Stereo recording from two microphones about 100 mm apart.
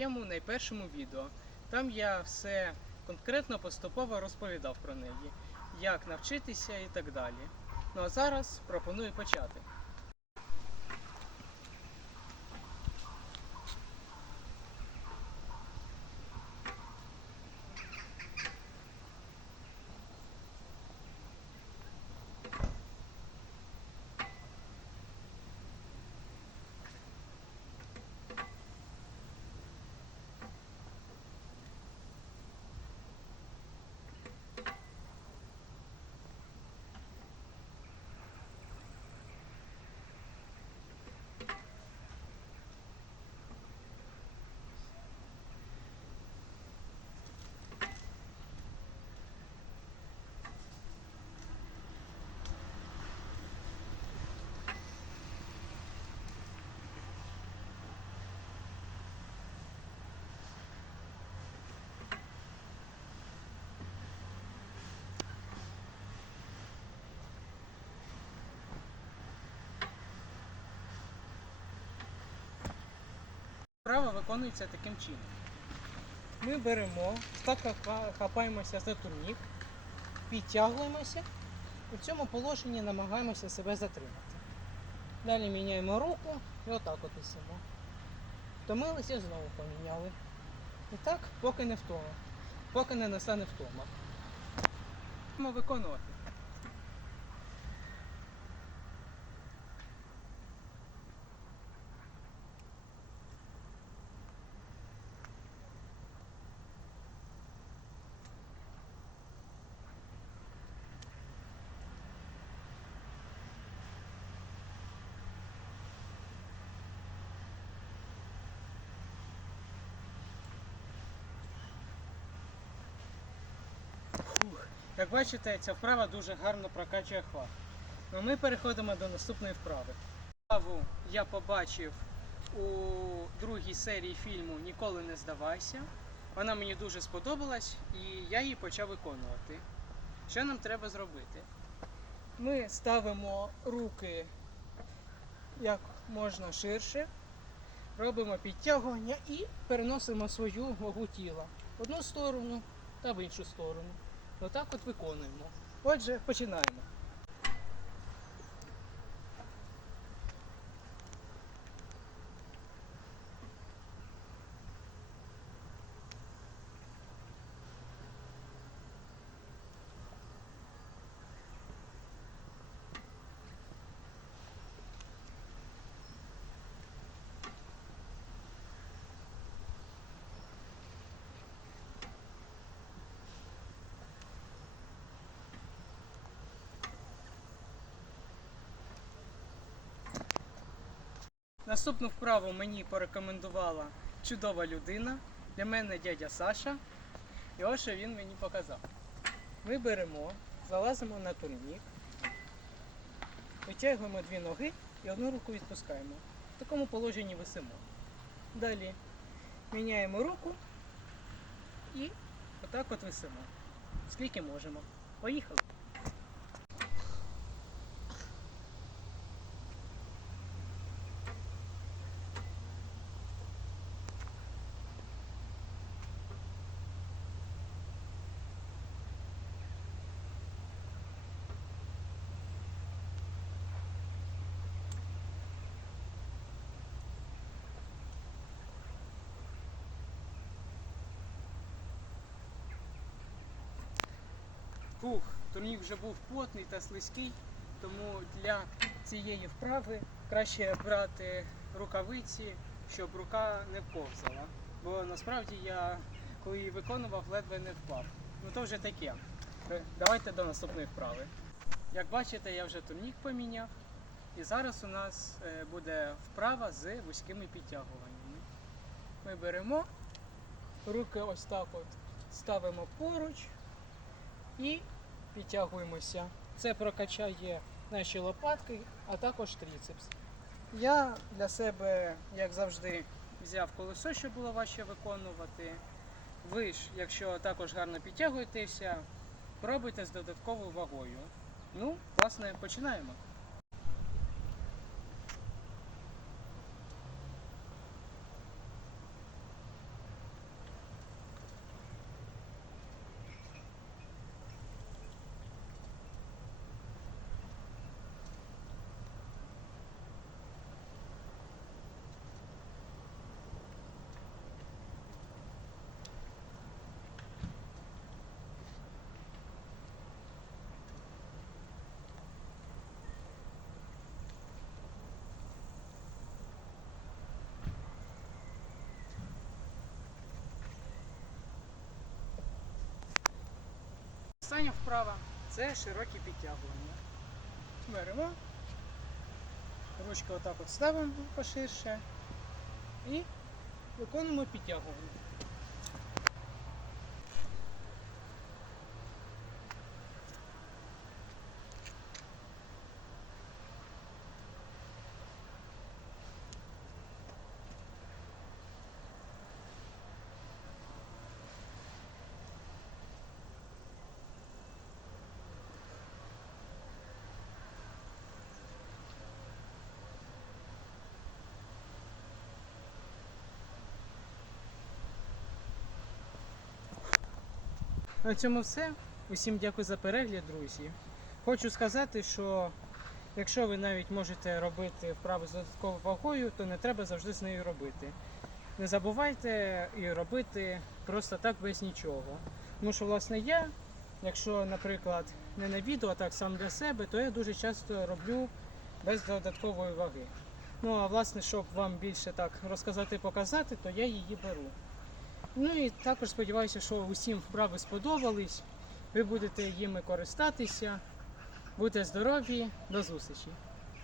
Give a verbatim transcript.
В моєму найпершому відео. Там я все конкретно поступово розповідав про неї, як навчитися і так далі. Ну а зараз пропоную почати. Вправа виконується таким чином. Ми беремо, так хапаємося за турнік, підтягуємося і в цьому положенні намагаємося себе затримати. Далі міняємо руку і отак от висимо. Втомилися, знову поміняли. І так, поки не втома, поки не настане втома. Будемо виконувати. Як бачите, ця вправа дуже гарно прокачує хват. Ну, ми переходимо до наступної вправи. Вправу я побачив у другій серії фільму «Ніколи не здавайся». Вона мені дуже сподобалась і я її почав виконувати. Що нам треба зробити? Ми ставимо руки як можна ширше, робимо підтягування і переносимо свою вагу тіла в одну сторону та в іншу сторону. Отак от виконуємо. Отже, починаємо. Наступну вправу мені порекомендувала чудова людина, для мене дядя Саша, і ось що він мені показав. Ми беремо, залазимо на турнік, витягуємо дві ноги і одну руку відпускаємо. В такому положенні висимо. Далі міняємо руку і отак от висимо. Скільки можемо. Поїхали! Фух, турнік вже був потний та слизький, тому для цієї вправи краще брати рукавиці, щоб рука не ковзала. Бо насправді я, коли її виконував, ледве не впав. Ну то вже таке. Давайте до наступної вправи. Як бачите, я вже турнік поміняв. І зараз у нас буде вправа з вузькими підтягуваннями. Ми беремо, руки ось так от ставимо поруч і підтягуємося. Це прокачає наші лопатки, а також трицепс. Я для себе, як завжди, взяв колесо, щоб було важче виконувати. Ви ж, якщо також гарно підтягуєтеся, пробуйте з додатковою вагою. Ну, власне, починаємо. Остання вправа – це широкі підтягування. Беремо, ручки отак от ставимо поширше і виконуємо підтягування. На цьому все. Усім дякую за перегляд, друзі. Хочу сказати, що якщо ви навіть можете робити вправи з додатковою вагою, то не треба завжди з нею робити. Не забувайте і робити просто так без нічого. Тому що, власне, я, якщо, наприклад, не на відео, а так сам для себе, то я дуже часто роблю без додаткової ваги. Ну, а власне, щоб вам більше так розказати, показати, то я її беру. Ну і також сподіваюся, що усім вправи сподобались, ви будете їми користатися, будьте здорові, до зустрічі!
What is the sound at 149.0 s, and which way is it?
A woman's voice, 50° left (ahead or behind).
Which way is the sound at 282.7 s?
20° left (ahead or behind).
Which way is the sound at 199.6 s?
20° left (ahead or behind).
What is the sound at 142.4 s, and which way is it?
Speech, 25° left (ahead or behind).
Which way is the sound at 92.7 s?
45° left (ahead or behind).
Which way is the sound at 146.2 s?
35° left (ahead or behind).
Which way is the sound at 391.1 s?
25° left (ahead or behind).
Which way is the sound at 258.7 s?
35° left (ahead or behind).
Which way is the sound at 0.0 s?
5° left (ahead or behind).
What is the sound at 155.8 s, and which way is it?
Speech, 30° left (ahead or behind).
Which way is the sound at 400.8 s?
30° left (ahead or behind).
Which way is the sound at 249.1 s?
45° left (ahead or behind).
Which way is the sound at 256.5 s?
35° left (ahead or behind).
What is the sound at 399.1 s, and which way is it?
Speech, 35° left (ahead or behind).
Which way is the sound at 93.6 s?
Centre (ahead or behind).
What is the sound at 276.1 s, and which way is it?
Speech, 55° left (ahead or behind).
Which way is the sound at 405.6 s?
35° left (ahead or behind).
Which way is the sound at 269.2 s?
25° left (ahead or behind).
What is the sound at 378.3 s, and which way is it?
Speech, 25° left (ahead or behind).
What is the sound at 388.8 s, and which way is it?
Speech, 25° left (ahead or behind).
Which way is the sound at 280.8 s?
30° left (ahead or behind).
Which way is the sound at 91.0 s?
50° left (ahead or behind).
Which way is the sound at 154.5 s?
45° left (ahead or behind).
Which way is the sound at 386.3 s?
30° left (ahead or behind).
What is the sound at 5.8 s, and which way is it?
Speech, 10° left (ahead or behind).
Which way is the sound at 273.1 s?
30° left (ahead or behind).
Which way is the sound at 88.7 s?
50° left (ahead or behind).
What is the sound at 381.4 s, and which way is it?
Speech, 20° left (ahead or behind).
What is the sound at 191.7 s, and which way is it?
Speech, 15° left (ahead or behind).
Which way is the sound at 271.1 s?
35° left (ahead or behind).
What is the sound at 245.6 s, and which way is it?
Speech, 40° left (ahead or behind).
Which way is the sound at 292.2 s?
25° left (ahead or behind).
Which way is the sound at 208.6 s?
30° left (ahead or behind).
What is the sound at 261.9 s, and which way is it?
Speech, 25° left (ahead or behind).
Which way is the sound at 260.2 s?
35° left (ahead or behind).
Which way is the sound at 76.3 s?
30° left (ahead or behind).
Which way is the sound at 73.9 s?
25° left (ahead or behind).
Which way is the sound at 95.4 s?
30° left (ahead or behind).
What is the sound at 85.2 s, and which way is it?
Speech, 50° left (ahead or behind).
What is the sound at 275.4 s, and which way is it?
Speech, 35° left (ahead or behind).